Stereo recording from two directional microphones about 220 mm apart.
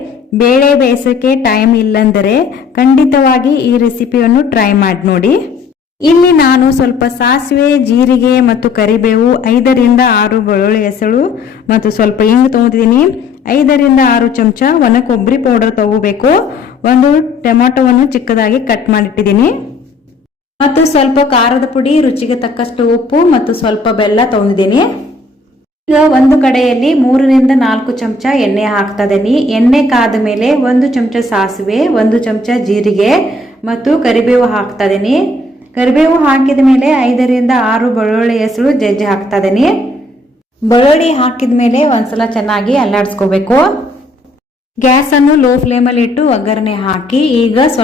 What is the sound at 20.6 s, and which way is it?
Speech, 25° left (ahead or behind).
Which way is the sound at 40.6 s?
25° left (ahead or behind).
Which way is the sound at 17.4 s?
40° left (ahead or behind).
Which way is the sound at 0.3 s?
40° left (ahead or behind).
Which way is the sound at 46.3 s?
25° left (ahead or behind).